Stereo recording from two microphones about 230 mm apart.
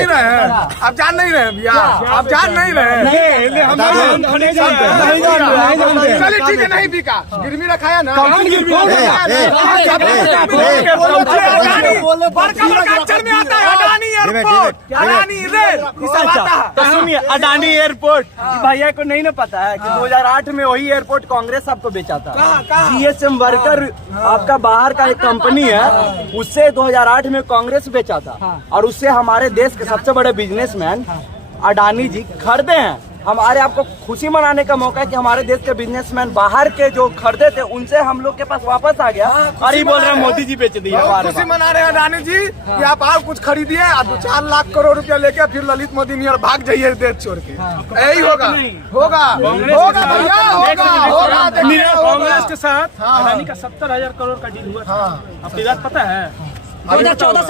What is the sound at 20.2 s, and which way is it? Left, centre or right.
Speech, centre.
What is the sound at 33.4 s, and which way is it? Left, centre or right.
A man's voice, centre.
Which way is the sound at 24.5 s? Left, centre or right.
Centre.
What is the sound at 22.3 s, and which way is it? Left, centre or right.
Speech, left.